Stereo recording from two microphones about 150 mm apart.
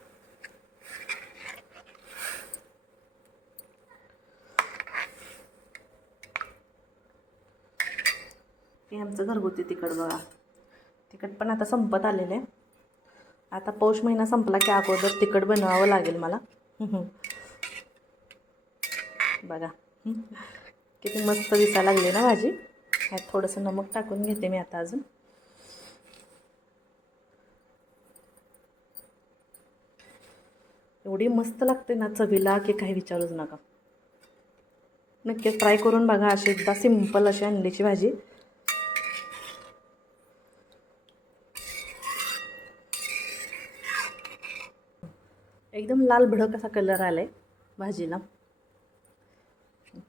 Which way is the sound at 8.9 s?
5° left (ahead or behind).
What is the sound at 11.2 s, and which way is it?
Speech, 5° left (ahead or behind).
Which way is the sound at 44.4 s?
5° right (ahead or behind).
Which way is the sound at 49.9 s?
20° right (ahead or behind).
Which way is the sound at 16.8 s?
10° left (ahead or behind).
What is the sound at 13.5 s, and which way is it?
Speech, 10° left (ahead or behind).